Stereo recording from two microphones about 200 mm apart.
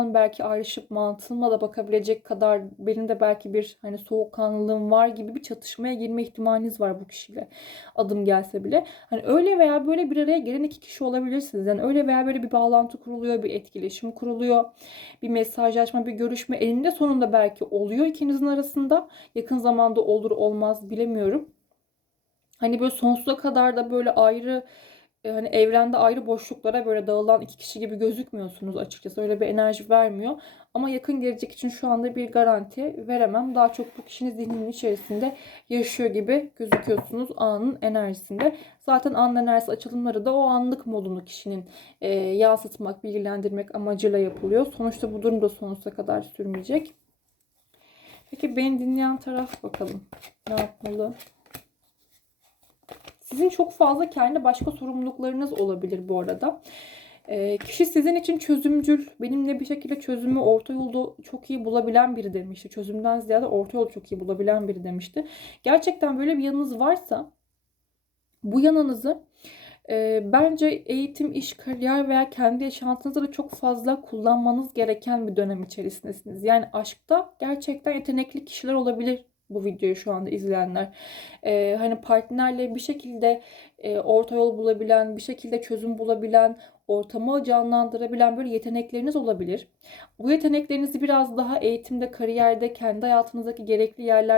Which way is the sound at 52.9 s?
30° right (ahead or behind).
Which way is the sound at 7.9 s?
25° right (ahead or behind).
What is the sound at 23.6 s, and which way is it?
A woman's voice, 25° right (ahead or behind).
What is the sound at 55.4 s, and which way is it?
Speech, 30° right (ahead or behind).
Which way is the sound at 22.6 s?
25° right (ahead or behind).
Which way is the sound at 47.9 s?
25° right (ahead or behind).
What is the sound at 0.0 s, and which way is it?
Speech, 25° right (ahead or behind).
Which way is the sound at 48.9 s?
25° right (ahead or behind).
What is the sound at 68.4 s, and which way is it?
Speech, 20° right (ahead or behind).